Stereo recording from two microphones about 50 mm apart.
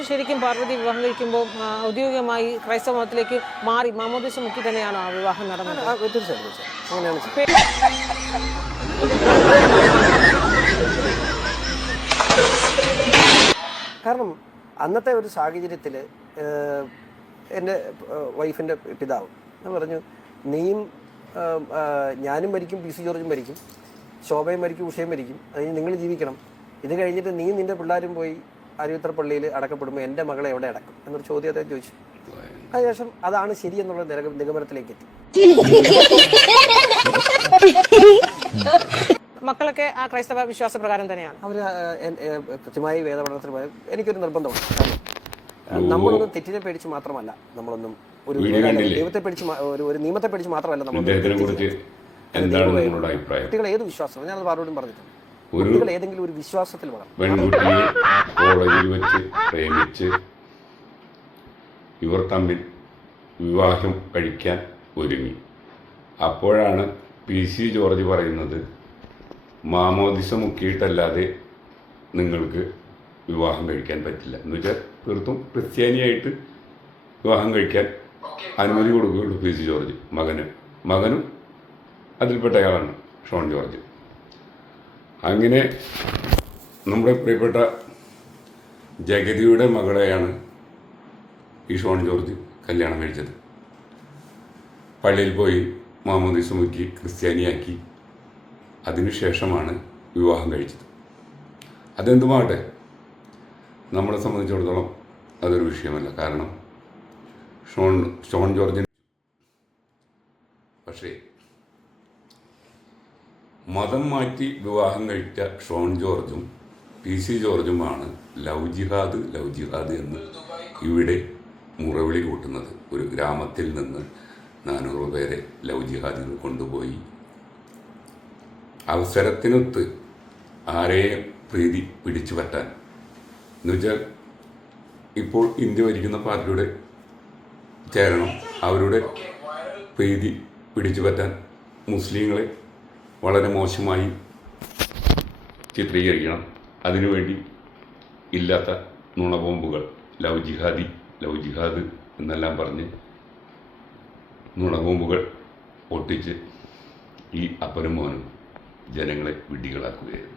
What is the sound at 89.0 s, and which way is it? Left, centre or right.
A man's voice, centre.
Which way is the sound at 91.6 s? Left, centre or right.
Centre.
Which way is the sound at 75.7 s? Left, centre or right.
Left.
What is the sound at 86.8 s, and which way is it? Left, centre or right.
A man's voice, centre.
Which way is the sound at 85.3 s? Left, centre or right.
Left.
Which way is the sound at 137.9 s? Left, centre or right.
Centre.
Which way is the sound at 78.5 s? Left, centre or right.
Left.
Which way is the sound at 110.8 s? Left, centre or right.
Centre.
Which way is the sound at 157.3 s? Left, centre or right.
Left.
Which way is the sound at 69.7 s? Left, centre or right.
Left.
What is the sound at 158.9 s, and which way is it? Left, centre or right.
Speech, left.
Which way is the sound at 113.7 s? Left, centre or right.
Centre.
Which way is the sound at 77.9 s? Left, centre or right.
Centre.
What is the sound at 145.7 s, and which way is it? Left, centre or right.
A man's voice, left.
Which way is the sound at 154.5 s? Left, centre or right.
Left.